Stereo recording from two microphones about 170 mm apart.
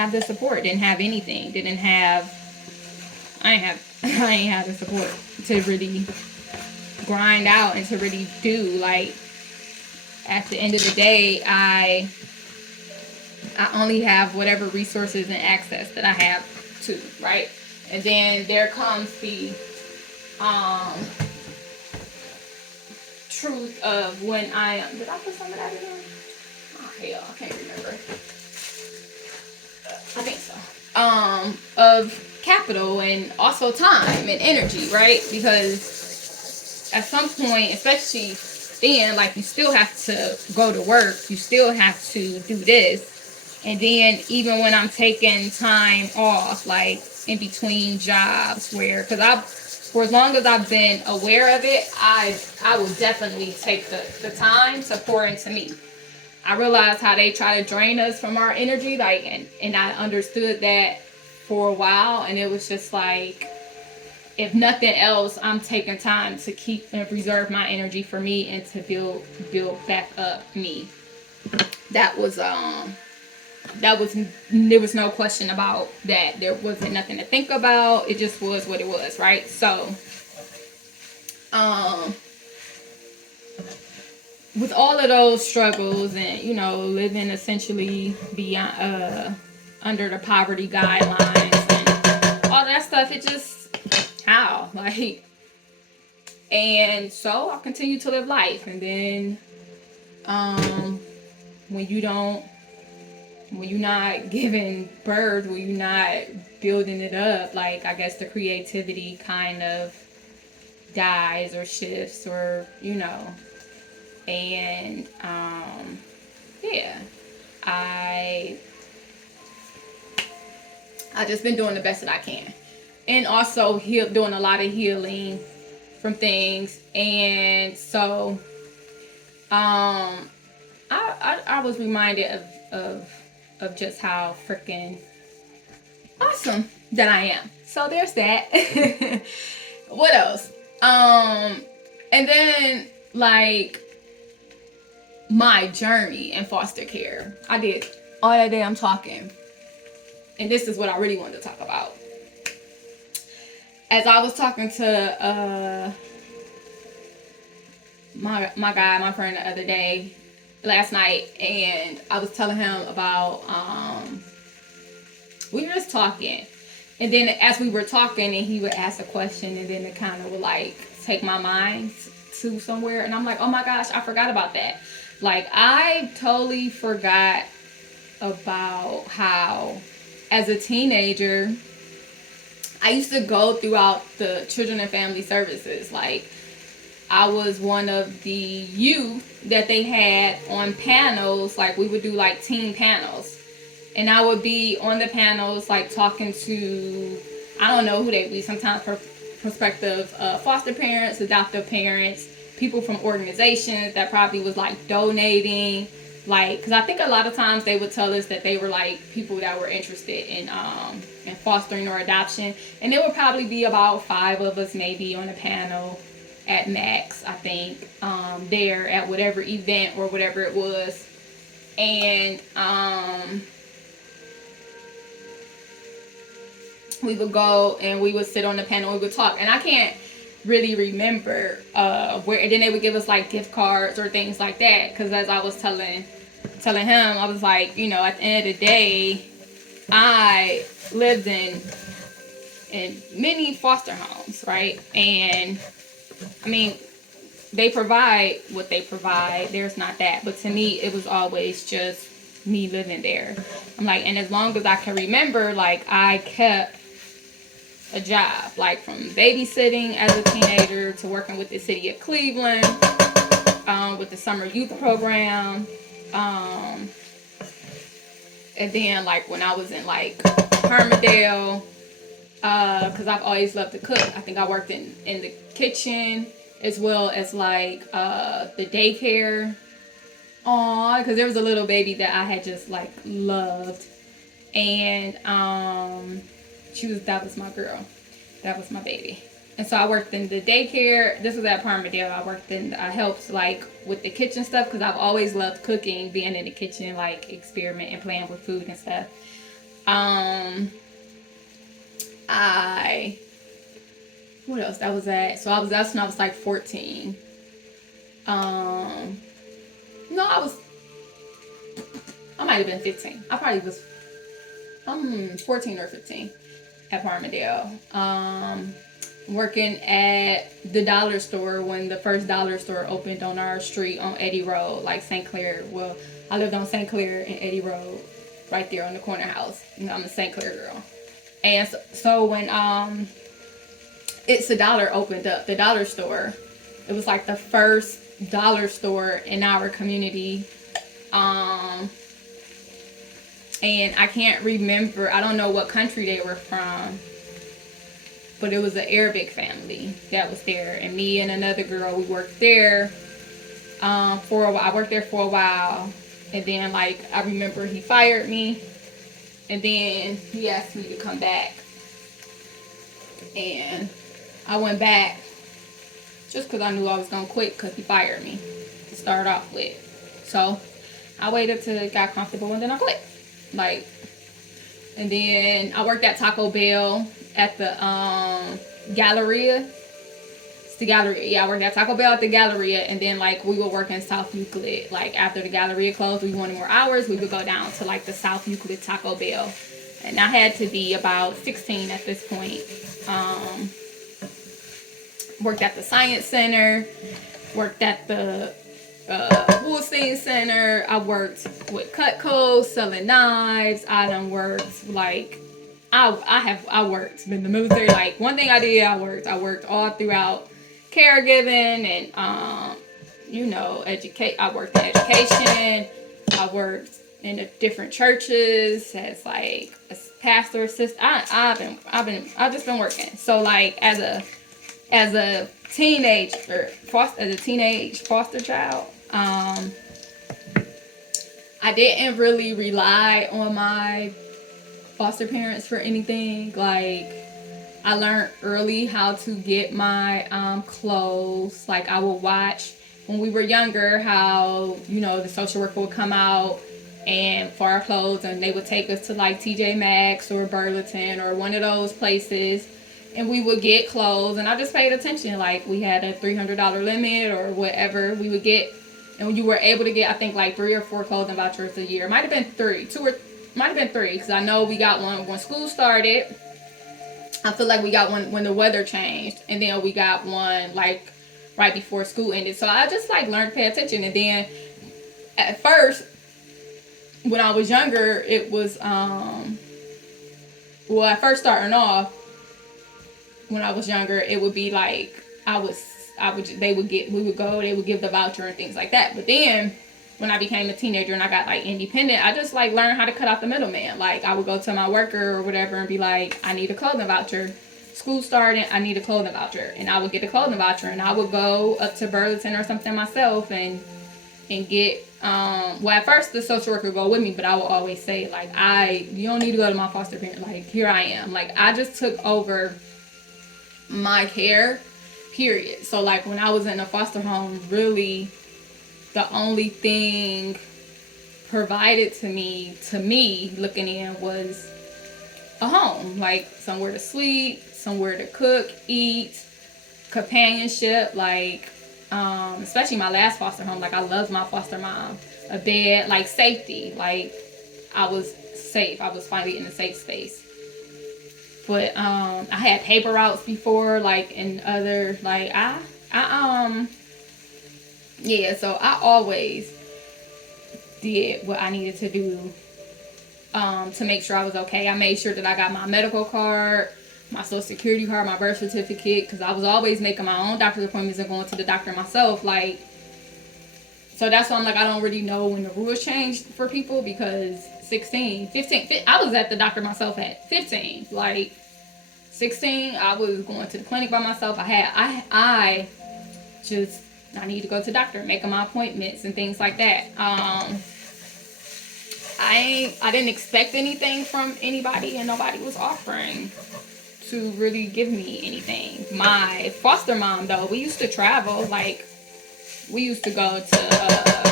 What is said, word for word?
have the support, didn't have anything, didn't have, I didn't have, I ain't have the support to really grind out and to really do. Like, at the end of the day, I, I only have whatever resources and access that I have to, right? And then there comes the um, truth of when I, did I put some of that in there? Oh, hell, I can't remember. I think so. Um, of capital and also time and energy, right? Because at some point, especially then, like, you still have to go to work. You still have to do this. And then even when I'm taking time off, like in between jobs, where, because I, for as long as I've been aware of it, I I will definitely take the, the time to pour into me. I realized how they try to drain us from our energy, like, and, and I understood that for a while, and it was just like, if nothing else, I'm taking time to keep and preserve my energy for me and to build build back up me. That was um that was there was no question about that. There wasn't nothing to think about. It just was what it was, right? So um with all of those struggles and, you know, living essentially beyond uh under the poverty guidelines and all that stuff, it just, how, like, and so I continue to live life. And then um when you don't when you're not giving birth, when you're not building it up, like, I guess the creativity kind of dies or shifts, or, you know. And um yeah, I I just been doing the best that I can, and also heal, doing a lot of healing from things. And so um I I, I was reminded of of of just how freaking awesome that I am. So there's that. What else? Um and then, like, my journey in foster care. I did all that day I'm talking, and this is what I really wanted to talk about. As I was talking to uh my my guy, my friend, the other day, last night, and I was telling him about, um, we were just talking. And then as we were talking, and he would ask a question, and then it kind of would like take my mind to somewhere. And I'm like, oh my gosh, I forgot about that. Like, I totally forgot about how, as a teenager, I used to go throughout the children and family services. Like, I was one of the youth that they had on panels. Like, we would do like teen panels. And I would be on the panels, like talking to, I don't know who they'd be, sometimes per- prospective uh, foster parents, adoptive parents, people from organizations that probably was like donating. Like, because I think a lot of times they would tell us that they were like people that were interested in um in fostering or adoption. And there would probably be about five of us maybe on a panel at max, I think, um, there at whatever event or whatever it was. And um, we would go and we would sit on the panel and we would talk. And I can't really remember uh, where, and then they would give us like gift cards or things like that. Because as I was telling telling him, I was like, you know, at the end of the day, I lived in in many foster homes, right? And I mean, they provide what they provide. There's not that. But to me, it was always just me living there. I'm like, and as long as I can remember, like, I kept a job, like from babysitting as a teenager to working with the city of Cleveland, um, with the summer youth program. Um, and then like when I was in like Hermondale, uh, cause I've always loved to cook. I think I worked in, in the kitchen as well as like, uh, the daycare. Aw, cause there was a little baby that I had just like loved. And, um, she was, that was my girl. That was my baby. And so I worked in the daycare. This was at Palmerdale. I worked in, I helped like with the kitchen stuff because I've always loved cooking, being in the kitchen, like experimenting, playing with food and stuff. Um, I, what else? That was at, so I was, that's when I was like fourteen. Um, no, I was, I might have been fifteen. I probably was um, fourteen or fifteen at Farmingdale. Um, working at the dollar store when the first dollar store opened on our street on Eddy Road, like Saint Clair. Well, I lived on Saint Clair and Eddy Road, right there on the corner house. You know, I'm a Saint Clair girl. And so, so when um, It's a Dollar opened up, the dollar store, it was like the first dollar store in our community. Um, and I can't remember, I don't know what country they were from, but it was an Arabic family that was there. And me and another girl, we worked there um, for a while. I worked there for a while. And then, like, I remember he fired me. And then he asked me to come back. And I went back just because I knew I was going to quit because he fired me to start off with. So I waited till it got comfortable and then I quit. Like, and then I worked at Taco Bell at the um, Galleria. It's the Galleria. Yeah, I worked at Taco Bell at the Galleria. And then, like, we would work in South Euclid. Like, after the Galleria closed, we wanted more hours. We would go down to, like, the South Euclid Taco Bell. And I had to be about sixteen at this point. Um, worked at the Science Center. Worked at the uh, Woolstein Center. I worked with Cutco, selling knives. I done worked, like, I, I have, I worked in the military. Like, one thing I did, I worked. I worked all throughout caregiving and, um, you know, educate. I worked in education. I worked in the different churches as, like, a pastor assistant. I, I've been, I've been, I've just been working. So, like, as a, as a teenager, foster, as a teenage foster child, um, I didn't really rely on my foster parents for anything. Like, I learned early how to get my um, clothes. Like, I would watch when we were younger how, you know, the social worker would come out and for our clothes, and they would take us to, like, T J Maxx or Burlington or one of those places, and we would get clothes. And I just paid attention. Like, we had a three hundred dollars limit or whatever we would get, and you were able to get, I think, like three or four clothing vouchers a year. It might have been three, two or might have been three, because I know we got one when school started. I feel like we got one when the weather changed, and then we got one, like, right before school ended. So I just, like, learned to pay attention. And then at first, when I was younger, it was, um, well, at first starting off, when I was younger, it would be like, I was, I would, they would get, we would go, they would give the voucher and things like that. But then, when I became a teenager and I got, like, independent, I just, like, learned how to cut out the middleman. Like, I would go to my worker or whatever and be like, I need a clothing voucher. School started, I need a clothing voucher. And I would get a clothing voucher, and I would go up to Burlington or something myself and and get, um, well, at first the social worker would go with me, but I would always say, like, I, you don't need to go to my foster parent. Like, here I am. Like, I just took over my care, period. So, like, when I was in a foster home, really, the only thing provided to me, to me, looking in, was a home. Like, somewhere to sleep, somewhere to cook, eat, companionship, like, um, especially my last foster home. Like, I loved my foster mom. A bed, like, safety. Like, I was safe. I was finally in a safe space. But, um, I had paper routes before, like, in other, like, I, I, um... yeah, so I always did what I needed to do um, to make sure I was okay. I made sure that I got my medical card, my social security card, my birth certificate, because I was always making my own doctor's appointments and going to the doctor myself. Like, so that's why I'm like, I don't really know when the rules changed for people, because sixteen, fifteen, I was at the doctor myself at fifteen. Like, sixteen, I was going to the clinic by myself. I had, I, I just... I need to go to the doctor, making my appointments and things like that. Um, I ain't, I didn't expect anything from anybody, and nobody was offering to really give me anything. My foster mom, though, we used to travel. Like, we used to go to... Uh,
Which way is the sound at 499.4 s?
45° left (ahead or behind).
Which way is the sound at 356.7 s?
45° left (ahead or behind).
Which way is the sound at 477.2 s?
40° left (ahead or behind).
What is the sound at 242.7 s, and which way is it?
Speech, 45° left (ahead or behind).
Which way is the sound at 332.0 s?
40° left (ahead or behind).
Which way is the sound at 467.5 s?
45° left (ahead or behind).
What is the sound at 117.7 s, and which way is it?
Speech, 40° left (ahead or behind).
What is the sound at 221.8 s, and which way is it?
Speech, 40° left (ahead or behind).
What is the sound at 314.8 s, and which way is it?
Speech, 45° left (ahead or behind).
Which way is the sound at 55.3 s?
40° left (ahead or behind).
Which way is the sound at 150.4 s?
45° left (ahead or behind).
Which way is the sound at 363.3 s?
40° left (ahead or behind).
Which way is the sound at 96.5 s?
40° left (ahead or behind).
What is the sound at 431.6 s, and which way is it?
Speech, 40° left (ahead or behind).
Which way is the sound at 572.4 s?
45° left (ahead or behind).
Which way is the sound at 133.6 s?
40° left (ahead or behind).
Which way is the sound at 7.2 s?
45° left (ahead or behind).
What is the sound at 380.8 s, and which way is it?
A woman's voice, 40° left (ahead or behind).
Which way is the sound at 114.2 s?
40° left (ahead or behind).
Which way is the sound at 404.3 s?
40° left (ahead or behind).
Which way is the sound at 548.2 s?
45° left (ahead or behind).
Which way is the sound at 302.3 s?
45° left (ahead or behind).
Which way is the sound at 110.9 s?
45° left (ahead or behind).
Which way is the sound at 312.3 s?
45° left (ahead or behind).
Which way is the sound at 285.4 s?
45° left (ahead or behind).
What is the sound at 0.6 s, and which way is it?
A woman's voice, 40° left (ahead or behind).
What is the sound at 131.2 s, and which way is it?
Speech, 45° left (ahead or behind).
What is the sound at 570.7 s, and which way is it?
Music, 40° left (ahead or behind).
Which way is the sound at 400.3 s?
40° left (ahead or behind).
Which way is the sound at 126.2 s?
45° left (ahead or behind).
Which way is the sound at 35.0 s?
40° left (ahead or behind).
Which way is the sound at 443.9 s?
40° left (ahead or behind).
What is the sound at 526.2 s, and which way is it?
A woman's voice, 45° left (ahead or behind).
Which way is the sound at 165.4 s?
45° left (ahead or behind).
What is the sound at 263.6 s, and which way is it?
Speech, 45° left (ahead or behind).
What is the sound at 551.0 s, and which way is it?
A woman's voice, 40° left (ahead or behind).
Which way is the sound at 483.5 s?
40° left (ahead or behind).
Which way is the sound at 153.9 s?
45° left (ahead or behind).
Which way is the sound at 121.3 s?
45° left (ahead or behind).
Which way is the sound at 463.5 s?
40° left (ahead or behind).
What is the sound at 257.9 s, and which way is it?
Speech, 45° left (ahead or behind).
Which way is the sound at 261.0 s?
45° left (ahead or behind).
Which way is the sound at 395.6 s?
40° left (ahead or behind).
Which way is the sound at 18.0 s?
40° left (ahead or behind).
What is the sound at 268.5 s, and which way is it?
Speech, 40° left (ahead or behind).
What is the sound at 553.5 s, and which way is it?
A woman's voice, 45° left (ahead or behind).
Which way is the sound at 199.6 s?
40° left (ahead or behind).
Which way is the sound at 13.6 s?
40° left (ahead or behind).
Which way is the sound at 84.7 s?
45° left (ahead or behind).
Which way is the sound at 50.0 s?
40° left (ahead or behind).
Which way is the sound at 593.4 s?
45° left (ahead or behind).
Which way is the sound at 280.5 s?
45° left (ahead or behind).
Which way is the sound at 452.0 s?
40° left (ahead or behind).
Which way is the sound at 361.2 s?
40° left (ahead or behind).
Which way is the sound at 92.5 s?
40° left (ahead or behind).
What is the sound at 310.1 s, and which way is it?
A woman's voice, 45° left (ahead or behind).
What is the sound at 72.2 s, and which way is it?
Speech, 50° left (ahead or behind).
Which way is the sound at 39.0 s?
40° left (ahead or behind).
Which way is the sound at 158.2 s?
45° left (ahead or behind).